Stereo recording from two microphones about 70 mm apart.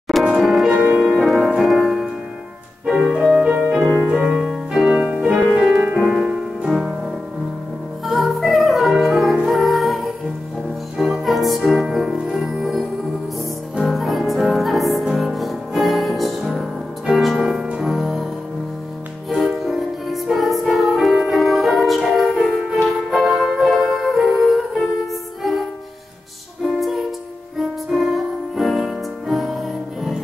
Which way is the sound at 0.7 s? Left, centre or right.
Centre.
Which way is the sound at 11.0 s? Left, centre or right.
Centre.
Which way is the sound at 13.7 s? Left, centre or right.
Centre.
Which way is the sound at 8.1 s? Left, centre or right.
Centre.